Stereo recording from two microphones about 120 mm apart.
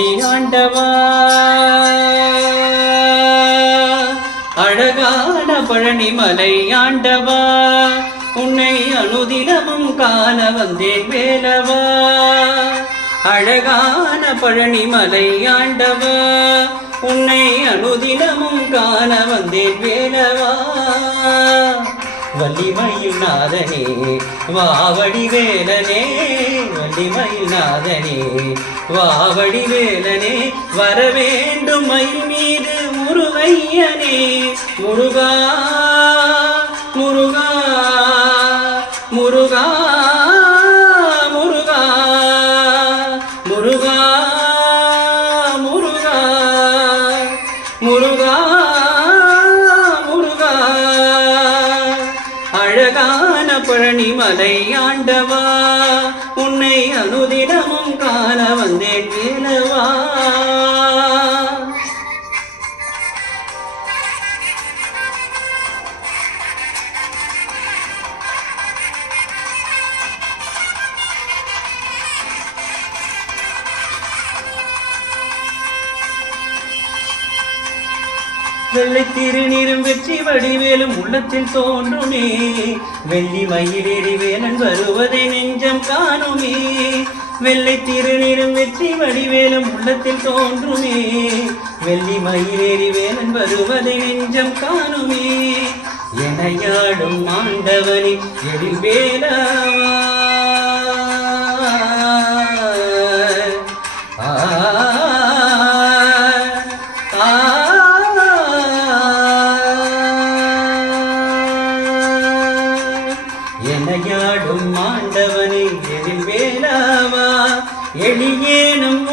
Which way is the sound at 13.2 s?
20° left (ahead or behind).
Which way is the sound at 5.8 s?
5° left (ahead or behind).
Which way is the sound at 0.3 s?
35° left (ahead or behind).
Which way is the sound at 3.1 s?
10° left (ahead or behind).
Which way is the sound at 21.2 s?
35° left (ahead or behind).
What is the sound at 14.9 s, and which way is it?
Music, 30° left (ahead or behind).